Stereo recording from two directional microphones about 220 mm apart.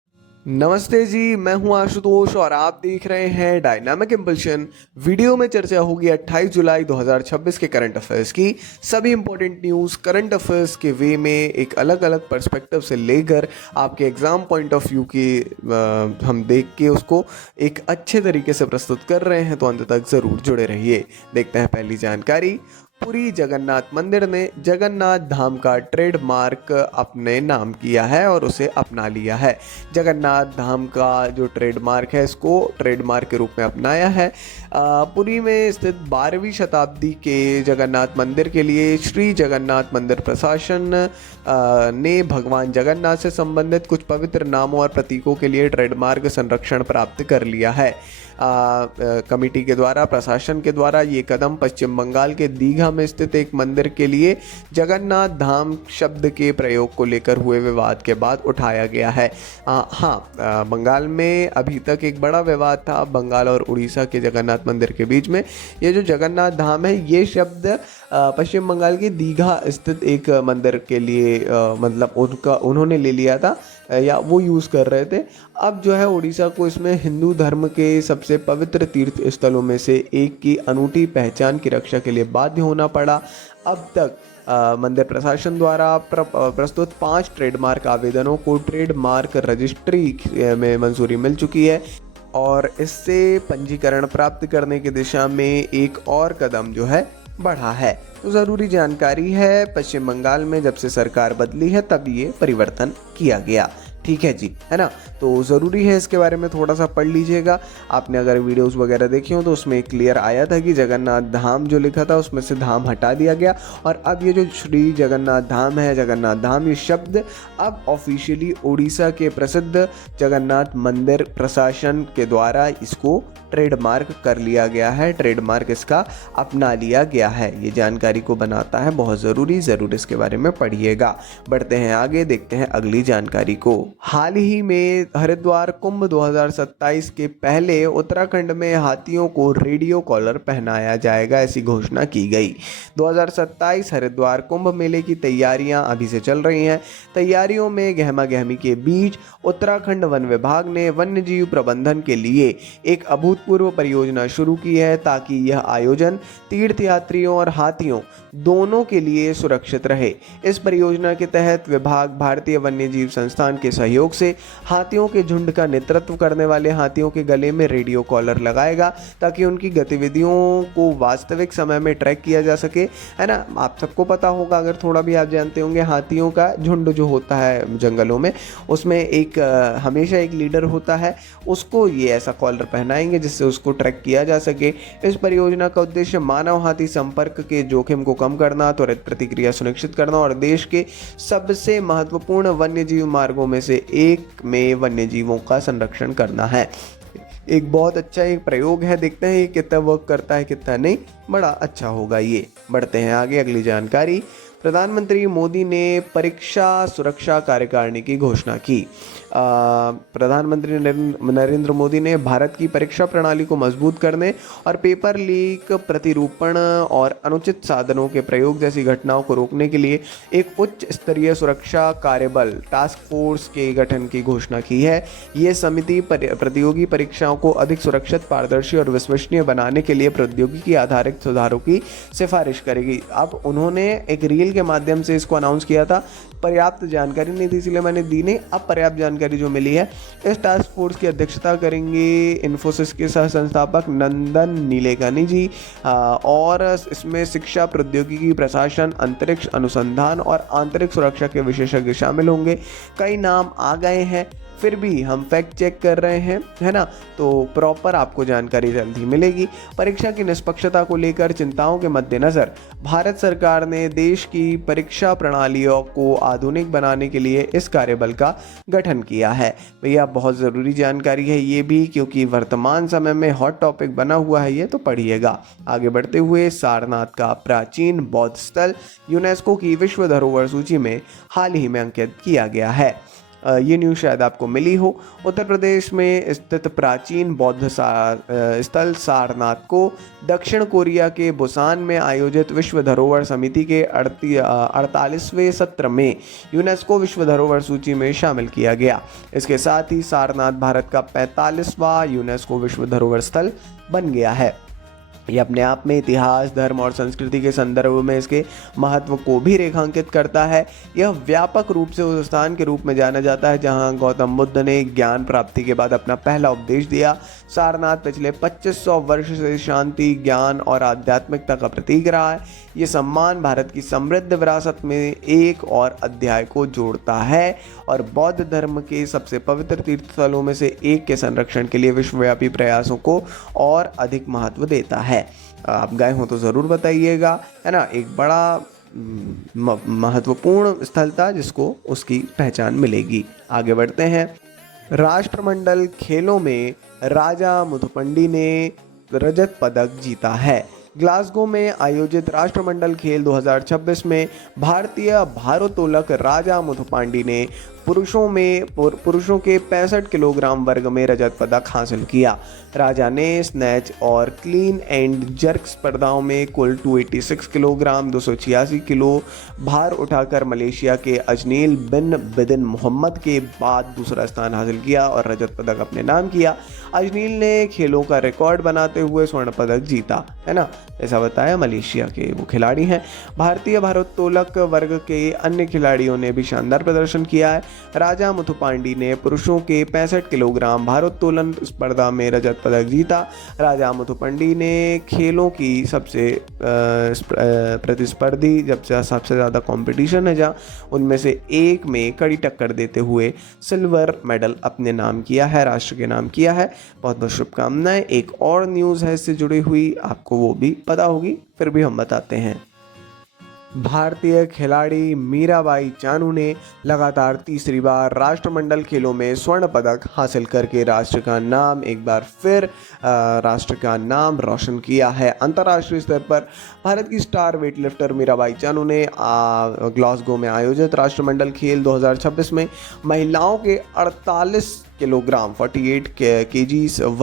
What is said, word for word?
नमस्ते जी, मैं हूं आशुतोष और आप देख रहे हैं डायनामिक इंपल्शन। वीडियो में चर्चा होगी अट्ठाईस जुलाई दो हज़ार छब्बीस के करंट अफेयर्स की। सभी इंपॉर्टेंट न्यूज़ करंट अफेयर्स के वे में एक अलग अलग पर्सपेक्टिव से लेकर आपके एग्ज़ाम पॉइंट ऑफ व्यू की आ, हम देख के उसको एक अच्छे तरीके से प्रस्तुत कर रहे हैं, तो अंत तक ज़रूर जुड़े रहिए। देखते हैं पहली जानकारी। पुरी जगन्नाथ मंदिर ने जगन्नाथ धाम का ट्रेडमार्क अपने नाम किया है और उसे अपना लिया है। जगन्नाथ धाम का जो ट्रेडमार्क है, इसको ट्रेडमार्क के रूप में अपनाया है। पुरी में स्थित बारहवीं शताब्दी के जगन्नाथ मंदिर के लिए श्री जगन्नाथ मंदिर प्रशासन ने भगवान जगन्नाथ से संबंधित कुछ पवित्र नामों और प्रतीकों के लिए ट्रेडमार्क संरक्षण प्राप्त कर लिया है। आ, आ, कमेटी के द्वारा प्रशासन के द्वारा ये कदम पश्चिम बंगाल के दीघा में स्थित एक मंदिर के लिए जगन्नाथ धाम शब्द के प्रयोग को लेकर हुए विवाद के बाद उठाया गया है। आ, हाँ आ, बंगाल में अभी तक एक बड़ा विवाद था बंगाल और उड़ीसा के जगन्नाथ मंदिर के बीच में। ये जो जगन्नाथ धाम है, ये शब्द पश्चिम बंगाल के दीघा स्थित एक मंदिर के लिए आ, मतलब उनका उन्होंने ले लिया था या वो यूज़ कर रहे थे। अब जो है उड़ीसा को इसमें हिंदू धर्म के सबसे पवित्र तीर्थ स्थलों में से एक की अनूठी पहचान की रक्षा के लिए बाध्य होना पड़ा। अब तक आ, मंदिर प्रशासन द्वारा प्र, प्रस्तुत पांच ट्रेडमार्क आवेदनों को ट्रेडमार्क रजिस्ट्री में मंजूरी मिल चुकी है और इससे पंजीकरण प्राप्त करने की दिशा में एक और कदम जो है बढ़ा है। तो ज़रूरी जानकारी है, पश्चिम बंगाल में जब से सरकार बदली है तब ये परिवर्तन किया गया। ठीक है जी, है ना। तो ज़रूरी है इसके बारे में थोड़ा सा पढ़ लीजिएगा। आपने अगर वीडियोस वगैरह देखी हो तो उसमें क्लियर आया था कि जगन्नाथ धाम जो लिखा था उसमें से धाम हटा दिया गया और अब ये जो श्री जगन्नाथ धाम है, जगन्नाथ धाम ये शब्द अब ऑफिशियली उड़ीसा के प्रसिद्ध जगन्नाथ मंदिर प्रशासन के द्वारा इसको ट्रेडमार्क कर लिया गया है, ट्रेडमार्क इसका अपना लिया गया है। ये जानकारी को बनाता है बहुत ज़रूरी, ज़रूर इसके बारे में पढ़िएगा। बढ़ते हैं आगे, देखते हैं अगली जानकारी को। हाल ही में हरिद्वार कुंभ दो हज़ार सत्ताईस के पहले उत्तराखंड में हाथियों को रेडियो कॉलर पहनाया जाएगा, ऐसी घोषणा की गई। दो हज़ार सत्ताईस हरिद्वार कुंभ मेले की तैयारियां अभी से चल रही हैं। तैयारियों में गहमा गहमी के बीच उत्तराखंड वन विभाग ने वन्यजीव प्रबंधन के लिए एक अभूतपूर्व परियोजना शुरू की है ताकि यह आयोजन तीर्थयात्रियों और हाथियों दोनों के लिए सुरक्षित रहे। इस परियोजना के तहत विभाग भारतीय वन्यजीव संस्थान के सहयोग से हाथियों के झुंड का नेतृत्व करने वाले हाथियों के गले में रेडियो कॉलर लगाएगा ताकि उनकी गतिविधियों को वास्तविक समय में ट्रैक किया जा सके, है ना। आप सबको पता होगा, अगर थोड़ा भी आप जानते होंगे, हाथियों का झुंड जो होता है जंगलों में, उसमें एक हमेशा एक लीडर होता है, उसको ये ऐसा कॉलर पहनाएंगे जिससे उसको ट्रैक किया जा सके। इस परियोजना का उद्देश्य मानव हाथी संपर्क के जोखिम को कम करना, त्वरित प्रतिक्रिया सुनिश्चित करना और देश के सबसे महत्वपूर्ण वन्यजीव मार्गों में से एक में वन्यजीवों का संरक्षण करना है। एक बहुत अच्छा एक प्रयोग है, देखते हैं ये कितना वर्क करता है कितना नहीं, बड़ा अच्छा होगा ये। बढ़ते हैं आगे, अगली जानकारी। प्रधानमंत्री मोदी ने परीक्षा सुरक्षा कार्यकारिणी की घोषणा की। प्रधानमंत्री नरेंद्र मोदी ने भारत की परीक्षा प्रणाली को मजबूत करने और पेपर लीक, प्रतिरूपण और अनुचित साधनों के प्रयोग जैसी घटनाओं को रोकने के लिए एक उच्च स्तरीय सुरक्षा कार्यबल फोर्स के गठन की घोषणा की है। ये समिति प्रतियोगी परीक्षाओं को अधिक सुरक्षित, पारदर्शी और विश्वसनीय बनाने के लिए प्रौद्योगिकी आधारित सुधारों की सिफारिश करेगी। अब उन्होंने एक रील के माध्यम से इसको अनाउंस किया था। पर्याप्त जानकारी नहीं थी इसलिए मैंने दी नहीं, अब पर्याप्त जानकारी जो मिली है। इस टास्क फोर्स की अध्यक्षता करेंगे इन्फोसिस के सह संस्थापक नंदन नीलेकनी जी और इसमें शिक्षा, प्रौद्योगिकी, प्रशासन, अंतरिक्ष अनुसंधान और आंतरिक सुरक्षा के विशेषज्ञ शामिल होंगे। कई नाम आ गए हैं, फिर भी हम फैक्ट चेक कर रहे हैं, है ना, तो प्रॉपर आपको जानकारी जल्दी मिलेगी। परीक्षा की निष्पक्षता को लेकर चिंताओं के मद्देनज़र भारत सरकार ने देश की परीक्षा प्रणालियों को आधुनिक बनाने के लिए इस कार्यबल का गठन किया है। भैया बहुत ज़रूरी जानकारी है ये भी, क्योंकि वर्तमान समय में हॉट टॉपिक बना हुआ है ये, तो पढ़िएगा। आगे बढ़ते हुए, सारनाथ का प्राचीन बौद्ध स्थल यूनेस्को की विश्व धरोहर सूची में हाल ही में अंकित किया गया है। ये न्यूज़ शायद आपको मिली हो। उत्तर प्रदेश में स्थित प्राचीन बौद्ध स्थल सारनाथ को दक्षिण कोरिया के बुसान में आयोजित विश्व धरोहर समिति के अड़तालीसवें सत्र में यूनेस्को विश्व धरोहर सूची में शामिल किया गया। इसके साथ ही सारनाथ भारत का पैंतालीसवां यूनेस्को विश्व धरोहर स्थल बन गया है। ये अपने आप में इतिहास, धर्म और संस्कृति के संदर्भ में इसके महत्व को भी रेखांकित करता है। यह व्यापक रूप से उस स्थान के रूप में जाना जाता है जहां गौतम बुद्ध ने ज्ञान प्राप्ति के बाद अपना पहला उपदेश दिया। सारनाथ पिछले पच्चीस सौ वर्ष से शांति, ज्ञान और आध्यात्मिकता का प्रतीक रहा है। ये सम्मान भारत की समृद्ध विरासत में एक और अध्याय को जोड़ता है और बौद्ध धर्म के सबसे पवित्र तीर्थ स्थलों में से एक के संरक्षण के लिए विश्वव्यापी प्रयासों को और अधिक महत्व देता है। आप गए हो तो ज़रूर बताइएगा, है ना। एक बड़ा महत्वपूर्ण स्थल था जिसको उसकी पहचान मिलेगी। आगे बढ़ते हैं। राष्ट्रमंडल खेलों में राजा मुथुपंडी ने रजत पदक जीता है। ग्लासगो में आयोजित राष्ट्रमंडल खेल दो हज़ार छब्बीस में भारतीय भारोत्तोलक राजा मुथुपांडी ने पुरुषों में पुरुषों के पैंसठ किलोग्राम वर्ग में रजत पदक हासिल किया। राजा ने स्नैच और क्लीन एंड जर्क स्पर्धाओं में कुल दो सौ छियासी किलोग्राम दो सौ छियासी किलो भार उठाकर मलेशिया के अजनील बिन बिदिन मोहम्मद के बाद दूसरा स्थान हासिल किया और रजत पदक अपने नाम किया। अजनील ने खेलों का रिकॉर्ड बनाते हुए स्वर्ण पदक जीता, है ना, ऐसा बताया मलेशिया के वो खिलाड़ी हैं। भारतीय भारोत्तोलक वर्ग के अन्य खिलाड़ियों ने भी शानदार प्रदर्शन किया है। राजा मुथुपांडी ने पुरुषों के पैंसठ किलोग्राम भारोत्तोलन स्पर्धा में रजत पदक जीता। राजा मुथुपांडी ने खेलों की सबसे प्रतिस्पर्धी जब से सबसे ज़्यादा कंपटीशन है जहाँ उनमें से एक में कड़ी टक्कर देते हुए सिल्वर मेडल अपने नाम किया है, राष्ट्र के नाम किया है। बहुत बहुत शुभकामनाएं। एक और न्यूज़ है इससे जुड़ी हुई, आपको वो भी पता होगी, फिर भी हम बताते हैं। भारतीय खिलाड़ी मीराबाई चानू ने लगातार तीसरी बार राष्ट्रमंडल खेलों में स्वर्ण पदक हासिल करके राष्ट्र का नाम एक बार फिर राष्ट्र का नाम रोशन किया है। अंतर्राष्ट्रीय स्तर पर भारत की स्टार वेटलिफ्टर मीराबाई चानू ने ग्लासगो में आयोजित राष्ट्रमंडल खेल दो हज़ार छब्बीस में महिलाओं के अड़तालीस किलोग्राम अड़तालीस केजीज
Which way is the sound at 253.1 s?
40° right (ahead or behind).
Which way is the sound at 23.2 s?
45° right (ahead or behind).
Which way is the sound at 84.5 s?
40° right (ahead or behind).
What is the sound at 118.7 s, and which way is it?
Speech, 40° right (ahead or behind).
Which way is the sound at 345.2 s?
45° right (ahead or behind).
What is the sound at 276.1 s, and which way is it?
Speech, 35° right (ahead or behind).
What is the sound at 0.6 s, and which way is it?
A man's voice, 45° right (ahead or behind).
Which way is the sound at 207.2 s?
35° right (ahead or behind).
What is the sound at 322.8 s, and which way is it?
A man's voice, 35° right (ahead or behind).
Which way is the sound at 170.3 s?
20° right (ahead or behind).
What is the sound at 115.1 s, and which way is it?
Speech, 40° right (ahead or behind).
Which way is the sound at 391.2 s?
35° right (ahead or behind).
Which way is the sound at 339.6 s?
40° right (ahead or behind).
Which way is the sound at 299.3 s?
35° right (ahead or behind).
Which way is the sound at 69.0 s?
30° right (ahead or behind).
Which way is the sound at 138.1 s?
35° right (ahead or behind).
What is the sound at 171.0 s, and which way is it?
Speech, 35° right (ahead or behind).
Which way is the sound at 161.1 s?
35° right (ahead or behind).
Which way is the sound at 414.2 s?
45° right (ahead or behind).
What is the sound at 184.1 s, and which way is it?
Speech, 30° right (ahead or behind).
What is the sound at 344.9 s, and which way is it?
A man's voice, 45° right (ahead or behind).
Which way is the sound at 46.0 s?
40° right (ahead or behind).